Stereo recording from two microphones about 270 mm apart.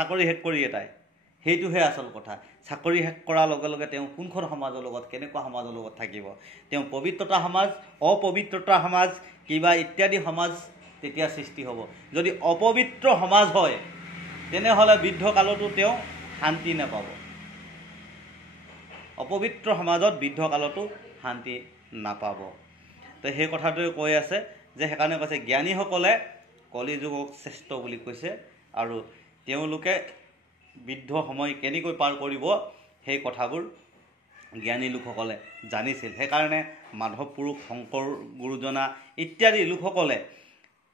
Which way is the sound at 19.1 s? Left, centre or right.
Right.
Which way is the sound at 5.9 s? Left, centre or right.
Right.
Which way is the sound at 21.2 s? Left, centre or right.
Right.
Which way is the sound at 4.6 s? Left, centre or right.
Centre.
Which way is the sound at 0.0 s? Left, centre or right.
Right.